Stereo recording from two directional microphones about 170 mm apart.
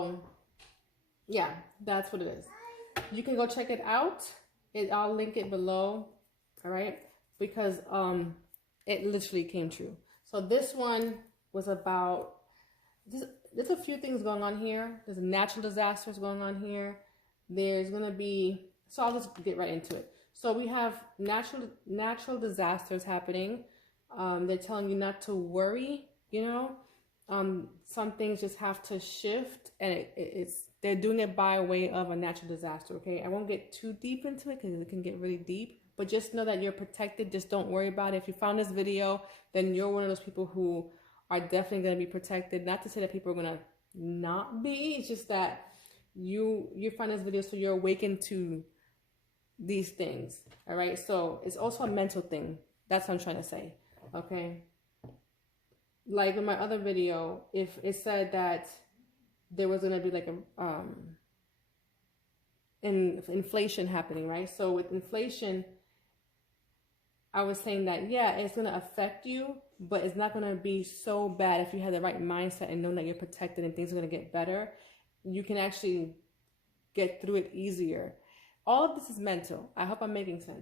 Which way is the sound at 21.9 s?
30° left (ahead or behind).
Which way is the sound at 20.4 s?
30° left (ahead or behind).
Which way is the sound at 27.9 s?
30° left (ahead or behind).